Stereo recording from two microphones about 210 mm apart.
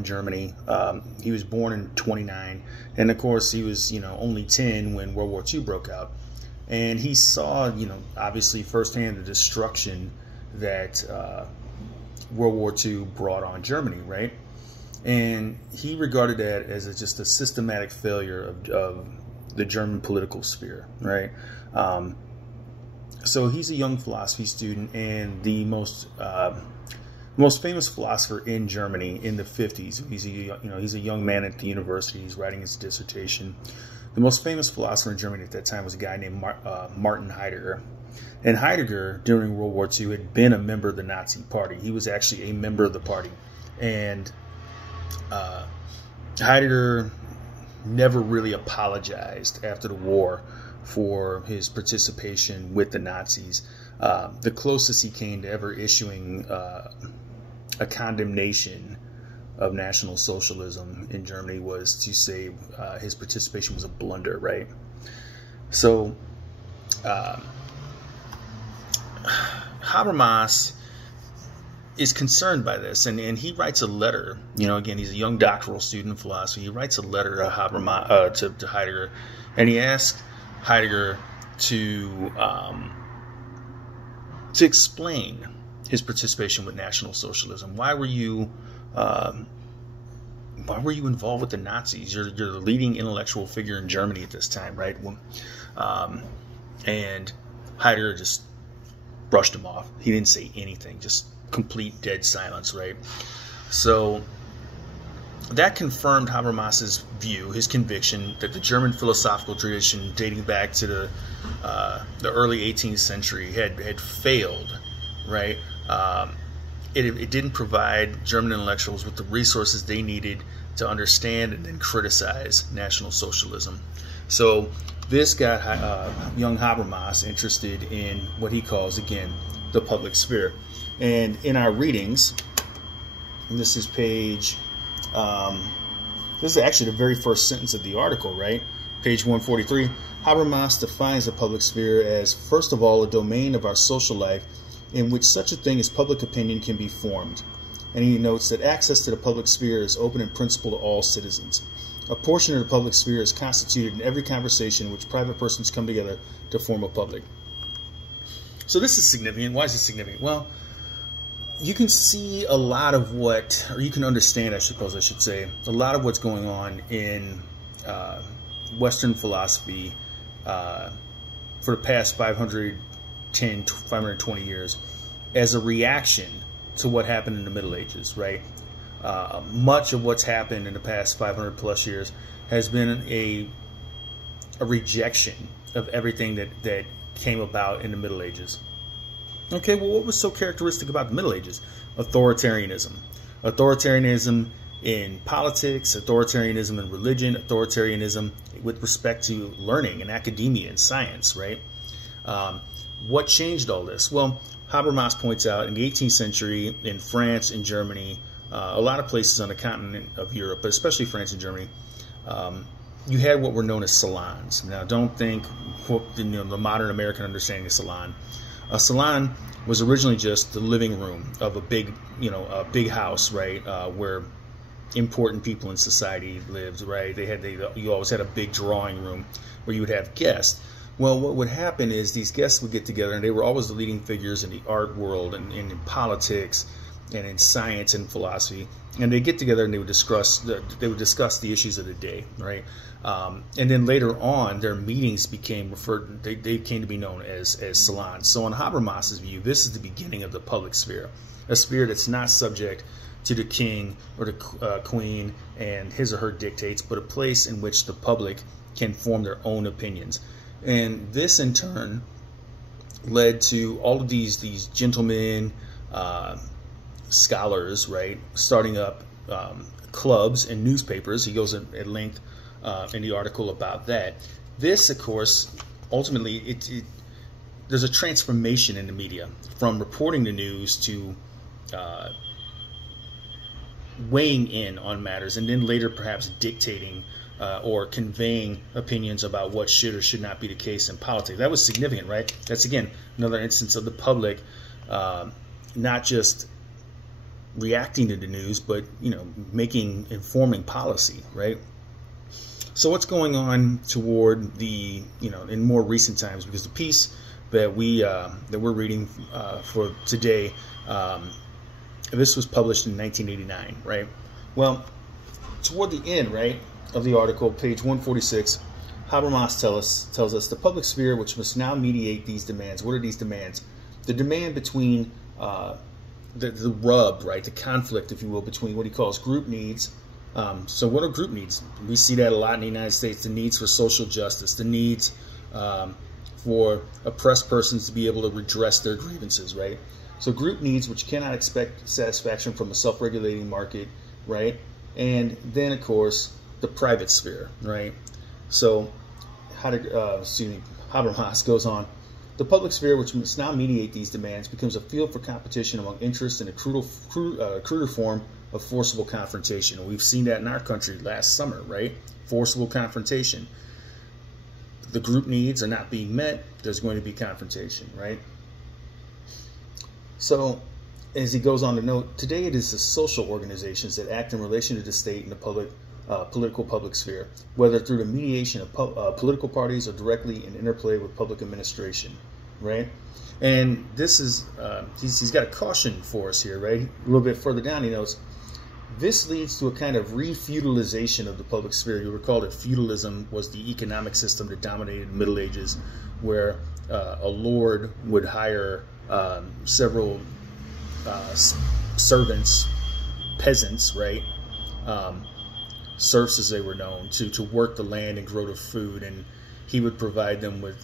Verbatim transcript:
Germany. Um, he was born in twenty-nine, and of course he was, you know, only ten when World War Two broke out, and he saw, you know, obviously firsthand the destruction that uh, World War Two brought on Germany, right? And he regarded that as a, just a systematic failure of, of the German political sphere, right? Um, so he's a young philosophy student, and the most uh, most famous philosopher in Germany in the fifties. He's a, you know he's a young man at the university. He's writing his dissertation. The most famous philosopher in Germany at that time was a guy named Mar uh, Martin Heidegger. And Heidegger, during World War Two, had been a member of the Nazi Party. He was actually a member of the party, and uh, Heidegger never really apologized after the war for his participation with the Nazis. Uh, the closest he came to ever issuing uh, a condemnation of National Socialism in Germany was to say uh, his participation was a blunder, right? So uh, Habermas is concerned by this, and, and he writes a letter. You know, again, he's a young doctoral student in philosophy. He writes a letter to, Habermas, uh, to, to Heidegger, and he asks Heidegger to um, to explain his participation with National Socialism. Why were you um, why were you involved with the Nazis? You're you're the leading intellectual figure in Germany at this time, right? Um, and Heidegger just brushed him off. He didn't say anything. Just complete dead silence, right? So that confirmed Habermas's view, his conviction, that the German philosophical tradition dating back to the uh, the early eighteenth century had had failed, right? Um, it, it didn't provide German intellectuals with the resources they needed to understand and then criticize National Socialism. So this got uh, young Habermas interested in what he calls, again, the public sphere. And in our readings, and this is page, um, this is actually the very first sentence of the article, right? Page one forty-three, Habermas defines the public sphere as, first of all, a domain of our social life in which such a thing as public opinion can be formed. And he notes that access to the public sphere is open in principle to all citizens. A portion of the public sphere is constituted in every conversation in which private persons come together to form a public. So this is significant. Why is it significant? Well, you can see a lot of what, or you can understand, I suppose I should say, a lot of what's going on in uh, Western philosophy uh, for the past five hundred ten, five hundred twenty years as a reaction to what happened in the Middle Ages, right? Uh, much of what's happened in the past five hundred plus years has been a, a rejection of everything that, that came about in the Middle Ages. Okay, well, what was so characteristic about the Middle Ages? Authoritarianism. Authoritarianism in politics, authoritarianism in religion, authoritarianism with respect to learning and academia and science, right? Um, what changed all this? Well, Habermas points out in the eighteenth century, in France, in Germany, uh, a lot of places on the continent of Europe, but especially France and Germany, um, you had what were known as salons. Now, don't think, you know, the modern American understanding of salon. A salon was originally just the living room of a big, you know, a big house, right, uh, where important people in society lived, right? They had they you always had a big drawing room where you would have guests. Well, what would happen is these guests would get together, and they were always the leading figures in the art world and, and in politics and in science and philosophy. And they get together and they would discuss the, they would discuss the issues of the day, right? Um, and then later on, their meetings became referred. They, they came to be known as as salons. So in Habermas's view, this is the beginning of the public sphere, a sphere that's not subject to the king or the uh, queen and his or her dictates, but a place in which the public can form their own opinions. And this in turn led to all of these these gentlemen, uh, scholars, right, starting up um, clubs and newspapers. He goes at, at length uh, in the article about that. This, of course, ultimately, it, it there's a transformation in the media from reporting the news to uh, weighing in on matters, and then later perhaps dictating Uh, or conveying opinions about what should or should not be the case in politics. That was significant, right? That's, again, another instance of the public uh, not just reacting to the news, but, you know, making, informing policy, right? So what's going on toward the, you know, in more recent times, because the piece that we, uh, that we're reading uh, for today, um, this was published in nineteen eighty-nine, right? Well, toward the end, right, of the article, page one forty-six, Habermas tell us, tells us the public sphere, which must now mediate these demands. What are these demands? The demand between uh, the, the rub, right, the conflict, if you will, between what he calls group needs. Um, so what are group needs? We see that a lot in the United States, the needs for social justice, the needs um, for oppressed persons to be able to redress their grievances, right? So group needs, which cannot expect satisfaction from a self-regulating market, right? And then, of course, the private sphere, right? So, how to, uh, excuse me, Habermas goes on. The public sphere, which must now mediate these demands, becomes a field for competition among interests in a crude, crude, uh, cruder form of forcible confrontation. And we've seen that in our country last summer, right? Forcible confrontation. The group needs are not being met. There's going to be confrontation, right? So, as he goes on to note, today it is the social organizations that act in relation to the state and the public Uh, political public sphere, whether through the mediation of uh, political parties or directly in interplay with public administration, right? And this is, uh, he's, he's got a caution for us here, right? A little bit further down, he notes, this leads to a kind of re-feudalization of the public sphere. You'll recall that feudalism was the economic system that dominated the Middle Ages, where uh, a lord would hire um, several uh, servants, peasants, right? Um, serfs, as they were known, to to work the land and grow the food, and he would provide them with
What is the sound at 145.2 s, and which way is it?
Speech, 45° right (ahead or behind).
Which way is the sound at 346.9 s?
10° left (ahead or behind).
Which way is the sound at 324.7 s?
5° left (ahead or behind).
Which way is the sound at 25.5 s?
65° left (ahead or behind).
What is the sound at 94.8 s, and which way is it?
Speech, 15° left (ahead or behind).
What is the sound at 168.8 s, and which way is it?
Speech, 10° left (ahead or behind).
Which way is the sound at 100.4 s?
30° left (ahead or behind).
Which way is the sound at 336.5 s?
10° left (ahead or behind).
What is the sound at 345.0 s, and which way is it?
Speech, 10° left (ahead or behind).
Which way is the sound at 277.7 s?
10° left (ahead or behind).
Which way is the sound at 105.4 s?
Centre (ahead or behind).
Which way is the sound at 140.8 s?
45° right (ahead or behind).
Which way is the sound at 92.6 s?
30° left (ahead or behind).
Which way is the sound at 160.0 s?
10° left (ahead or behind).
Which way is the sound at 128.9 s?
25° left (ahead or behind).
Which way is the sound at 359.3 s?
10° left (ahead or behind).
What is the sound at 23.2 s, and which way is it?
Speech, 70° left (ahead or behind).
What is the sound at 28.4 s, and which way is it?
Speech, 5° left (ahead or behind).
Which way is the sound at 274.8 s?
10° left (ahead or behind).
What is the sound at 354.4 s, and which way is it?
Speech, 25° left (ahead or behind).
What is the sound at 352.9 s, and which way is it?
Speech, 25° left (ahead or behind).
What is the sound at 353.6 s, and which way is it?
Speech, 10° left (ahead or behind).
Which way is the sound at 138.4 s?
Centre (ahead or behind).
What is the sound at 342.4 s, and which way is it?
Speech, 25° left (ahead or behind).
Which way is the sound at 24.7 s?
20° left (ahead or behind).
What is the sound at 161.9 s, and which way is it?
Speech, 15° left (ahead or behind).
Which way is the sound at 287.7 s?
5° left (ahead or behind).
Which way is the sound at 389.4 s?
25° left (ahead or behind).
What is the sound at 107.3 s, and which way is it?
Speech, centre (ahead or behind).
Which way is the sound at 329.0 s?
5° left (ahead or behind).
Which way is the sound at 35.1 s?
10° left (ahead or behind).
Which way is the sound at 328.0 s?
25° left (ahead or behind).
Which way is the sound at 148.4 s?
50° right (ahead or behind).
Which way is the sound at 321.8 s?
5° left (ahead or behind).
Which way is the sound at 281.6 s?
Centre (ahead or behind).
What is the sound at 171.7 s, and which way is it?
Speech, 10° left (ahead or behind).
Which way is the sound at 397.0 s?
35° left (ahead or behind).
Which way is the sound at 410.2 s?
10° left (ahead or behind).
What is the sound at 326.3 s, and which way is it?
Speech, 10° left (ahead or behind).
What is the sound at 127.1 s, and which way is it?
Speech, 25° left (ahead or behind).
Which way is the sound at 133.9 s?
5° right (ahead or behind).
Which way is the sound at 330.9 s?
10° left (ahead or behind).